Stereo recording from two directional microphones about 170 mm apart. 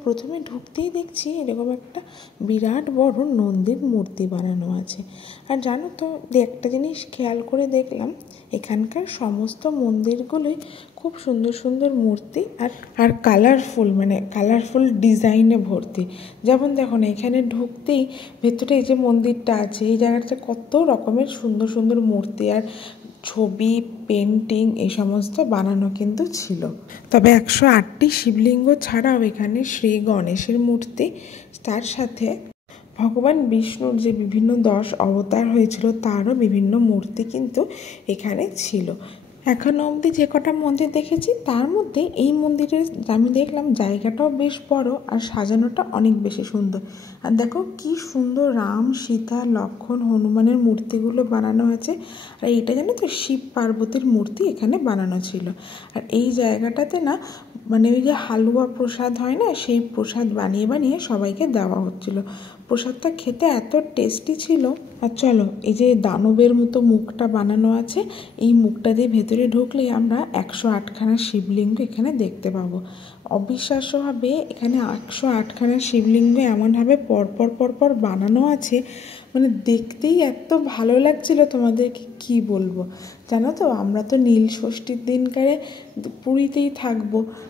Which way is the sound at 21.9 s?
35° left (ahead or behind).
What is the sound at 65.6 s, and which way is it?
A woman's voice, 35° left (ahead or behind).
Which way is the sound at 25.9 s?
20° left (ahead or behind).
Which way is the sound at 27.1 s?
75° left (ahead or behind).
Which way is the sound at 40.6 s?
35° left (ahead or behind).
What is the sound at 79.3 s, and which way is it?
A woman's voice, 25° left (ahead or behind).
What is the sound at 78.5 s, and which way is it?
A woman's voice, 50° left (ahead or behind).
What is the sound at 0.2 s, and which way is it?
A woman's voice, 30° left (ahead or behind).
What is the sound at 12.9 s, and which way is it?
A woman's voice, 60° left (ahead or behind).